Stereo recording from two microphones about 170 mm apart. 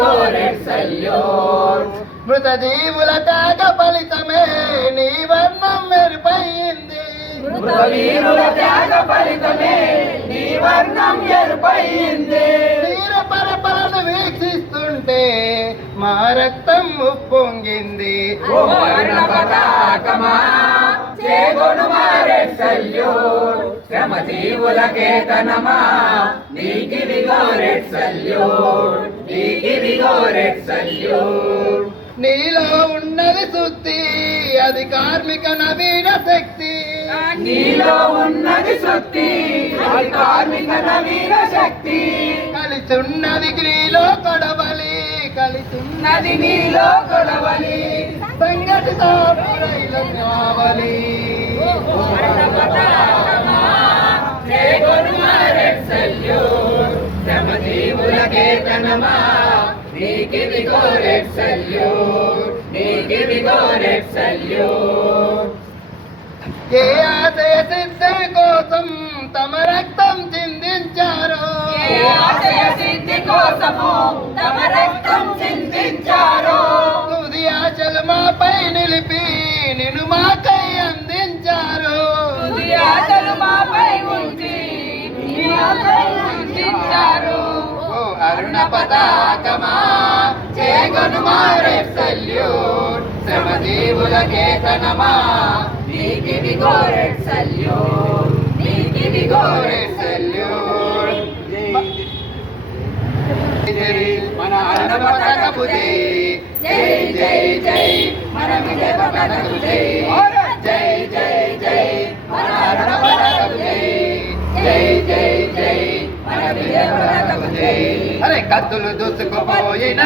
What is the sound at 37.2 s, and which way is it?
Choir, 90° right.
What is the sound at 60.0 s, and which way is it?
Choir, 65° left (ahead or behind).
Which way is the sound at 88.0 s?
Centre (ahead or behind).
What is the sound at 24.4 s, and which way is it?
Choir, 90° right.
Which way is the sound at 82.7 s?
Centre (ahead or behind).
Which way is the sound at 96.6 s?
20° left (ahead or behind).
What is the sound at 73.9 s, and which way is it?
Male singing, centre (ahead or behind).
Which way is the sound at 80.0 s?
Centre (ahead or behind).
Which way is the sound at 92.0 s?
Centre (ahead or behind).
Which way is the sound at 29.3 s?
85° right.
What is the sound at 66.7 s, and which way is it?
Male singing, centre (ahead or behind).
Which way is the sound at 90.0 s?
Centre (ahead or behind).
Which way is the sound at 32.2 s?
65° right (ahead or behind).